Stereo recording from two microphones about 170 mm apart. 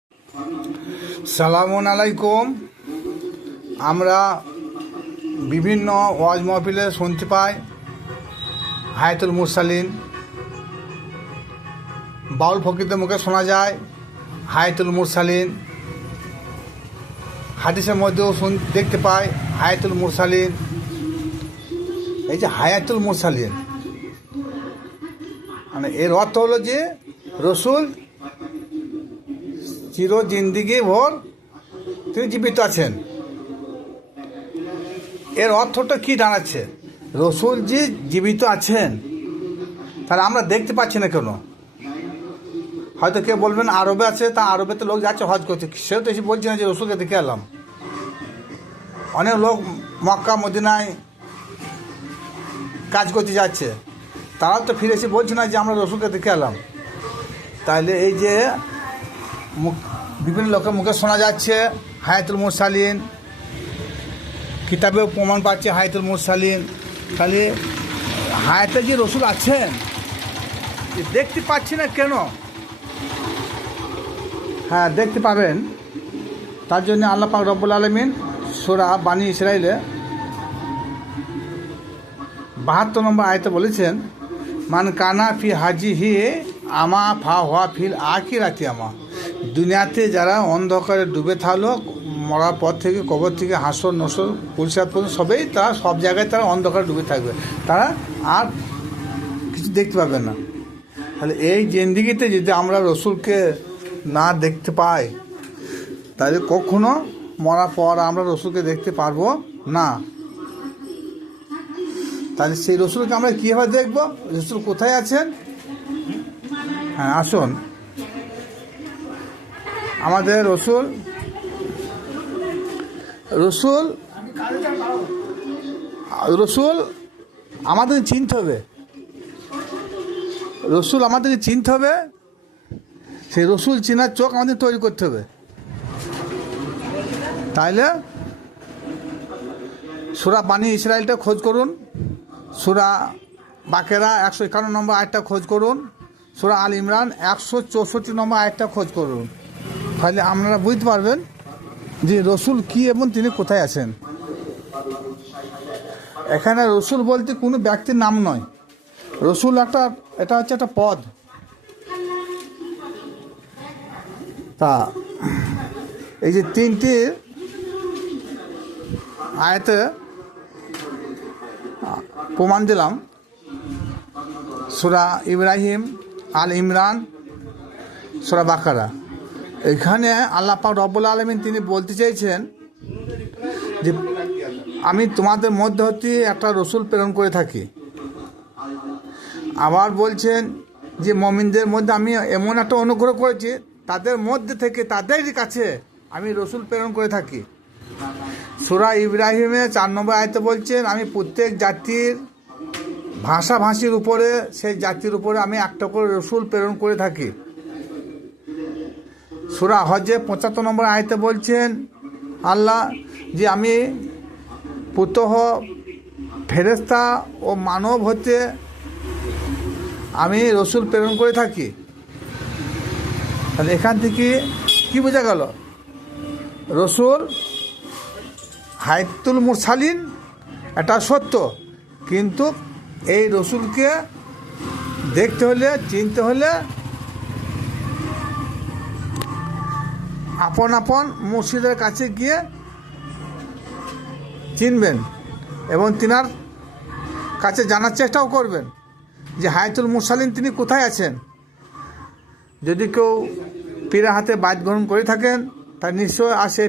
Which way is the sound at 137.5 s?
50° right (ahead or behind).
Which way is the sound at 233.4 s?
25° right (ahead or behind).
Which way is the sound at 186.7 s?
30° right (ahead or behind).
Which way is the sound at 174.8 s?
30° right (ahead or behind).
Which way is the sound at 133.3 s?
45° right (ahead or behind).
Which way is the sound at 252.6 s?
10° right (ahead or behind).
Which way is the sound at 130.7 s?
30° right (ahead or behind).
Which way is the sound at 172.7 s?
35° right (ahead or behind).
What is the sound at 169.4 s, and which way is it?
Speech, 45° right (ahead or behind).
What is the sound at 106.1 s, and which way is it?
A man's voice, 5° right (ahead or behind).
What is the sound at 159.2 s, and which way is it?
Speech, 40° right (ahead or behind).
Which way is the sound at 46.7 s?
10° left (ahead or behind).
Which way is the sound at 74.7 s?
15° left (ahead or behind).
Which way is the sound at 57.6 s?
10° left (ahead or behind).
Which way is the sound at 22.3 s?
20° left (ahead or behind).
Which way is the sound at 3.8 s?
Centre (ahead or behind).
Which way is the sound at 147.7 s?
15° right (ahead or behind).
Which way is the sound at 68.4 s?
30° left (ahead or behind).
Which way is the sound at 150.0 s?
40° right (ahead or behind).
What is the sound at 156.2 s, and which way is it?
Speech, 20° right (ahead or behind).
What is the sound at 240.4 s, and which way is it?
Speech, 35° right (ahead or behind).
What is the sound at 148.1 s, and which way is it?
Speech, 25° right (ahead or behind).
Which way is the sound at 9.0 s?
5° left (ahead or behind).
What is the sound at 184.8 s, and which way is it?
A man's voice, 25° right (ahead or behind).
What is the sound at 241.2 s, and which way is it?
Speech, 20° right (ahead or behind).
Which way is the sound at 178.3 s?
25° right (ahead or behind).